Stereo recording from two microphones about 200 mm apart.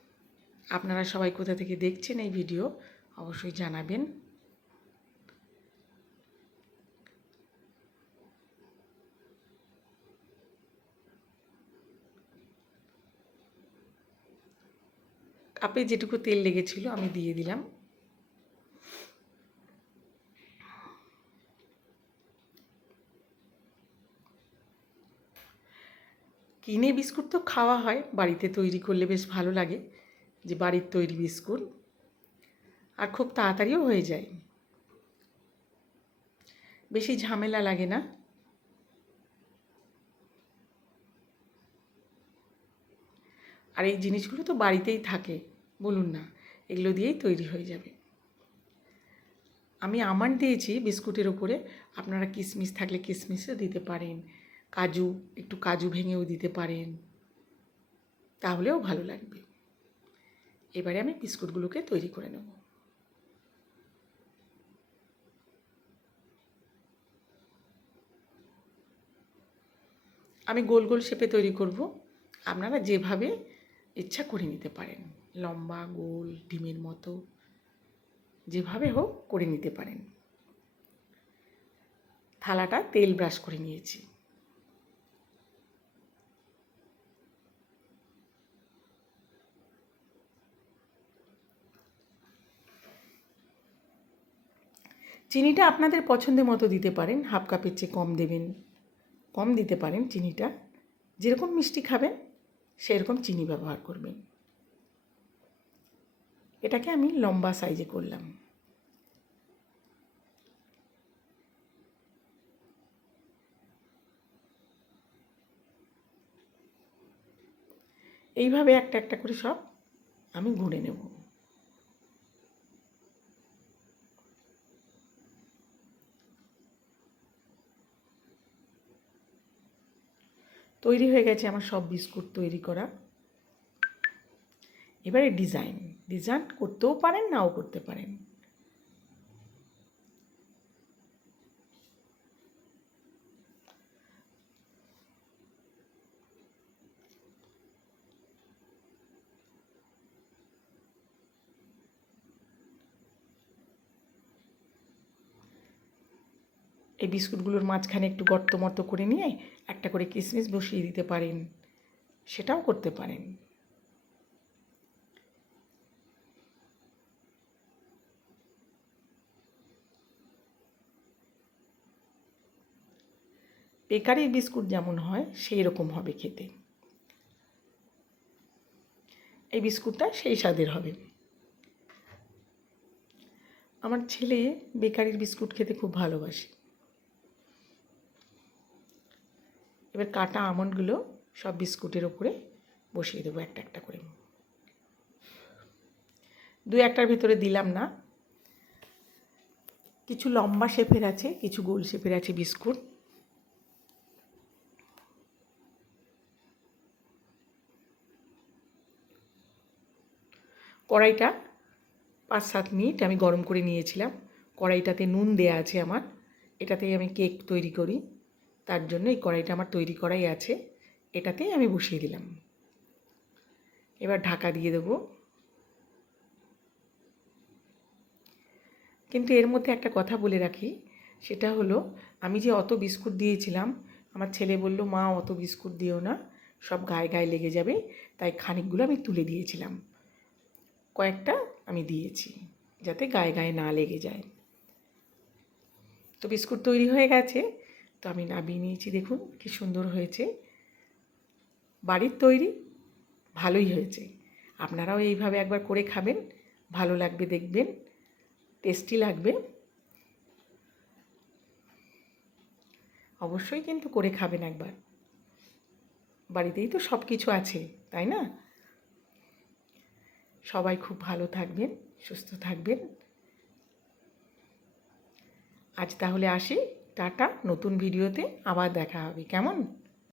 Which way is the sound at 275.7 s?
10° left (ahead or behind).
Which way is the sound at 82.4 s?
10° left (ahead or behind).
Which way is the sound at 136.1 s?
5° left (ahead or behind).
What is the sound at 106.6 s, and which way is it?
A woman's voice, 15° left (ahead or behind).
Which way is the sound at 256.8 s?
10° left (ahead or behind).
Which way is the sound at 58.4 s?
Centre (ahead or behind).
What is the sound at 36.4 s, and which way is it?
A woman's voice, centre (ahead or behind).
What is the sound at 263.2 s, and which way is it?
A woman's voice, 10° left (ahead or behind).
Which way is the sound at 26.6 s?
5° left (ahead or behind).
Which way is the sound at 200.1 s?
10° left (ahead or behind).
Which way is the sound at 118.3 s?
10° left (ahead or behind).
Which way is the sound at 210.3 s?
5° left (ahead or behind).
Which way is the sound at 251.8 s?
10° left (ahead or behind).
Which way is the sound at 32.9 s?
Centre (ahead or behind).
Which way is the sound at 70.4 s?
Centre (ahead or behind).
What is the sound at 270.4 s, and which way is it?
A woman's voice, 10° left (ahead or behind).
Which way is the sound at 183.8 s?
5° left (ahead or behind).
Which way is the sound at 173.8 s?
5° left (ahead or behind).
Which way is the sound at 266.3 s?
10° left (ahead or behind).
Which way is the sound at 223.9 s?
10° left (ahead or behind).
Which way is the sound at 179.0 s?
5° left (ahead or behind).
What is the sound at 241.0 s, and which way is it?
A woman's voice, 10° left (ahead or behind).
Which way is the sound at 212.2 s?
10° left (ahead or behind).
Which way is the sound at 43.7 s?
Centre (ahead or behind).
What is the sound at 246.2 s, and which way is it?
A woman's voice, 5° left (ahead or behind).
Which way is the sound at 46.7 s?
Centre (ahead or behind).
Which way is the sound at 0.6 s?
5° left (ahead or behind).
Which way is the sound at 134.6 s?
5° left (ahead or behind).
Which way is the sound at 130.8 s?
10° left (ahead or behind).